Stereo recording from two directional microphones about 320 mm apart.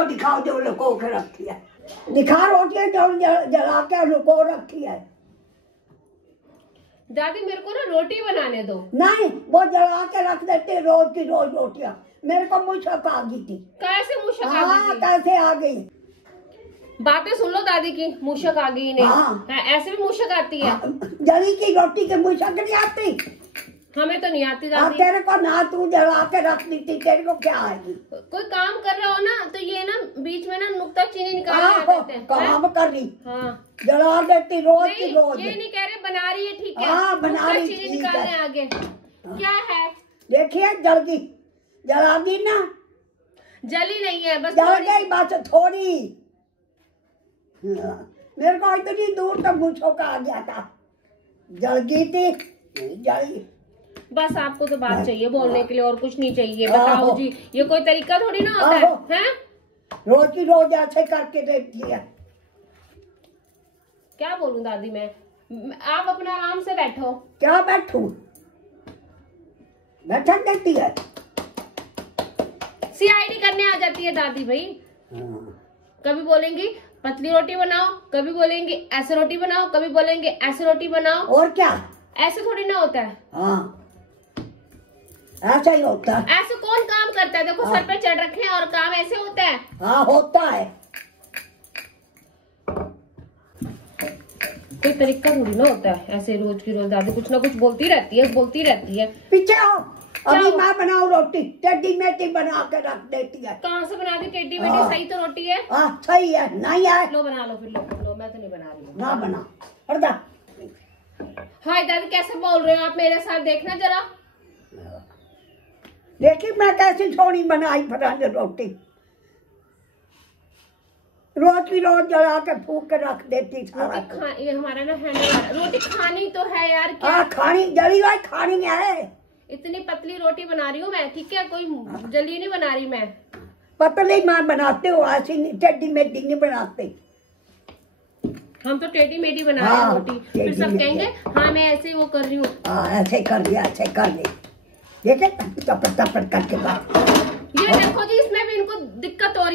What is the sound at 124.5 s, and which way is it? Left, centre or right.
A woman's voice, centre.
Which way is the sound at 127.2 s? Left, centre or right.
Centre.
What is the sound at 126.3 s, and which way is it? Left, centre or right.
A woman's voice, centre.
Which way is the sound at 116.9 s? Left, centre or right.
Centre.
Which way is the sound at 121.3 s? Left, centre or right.
Centre.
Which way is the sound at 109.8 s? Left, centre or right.
Centre.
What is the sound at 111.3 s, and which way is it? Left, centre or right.
Speech, centre.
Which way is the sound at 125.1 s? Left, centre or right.
Centre.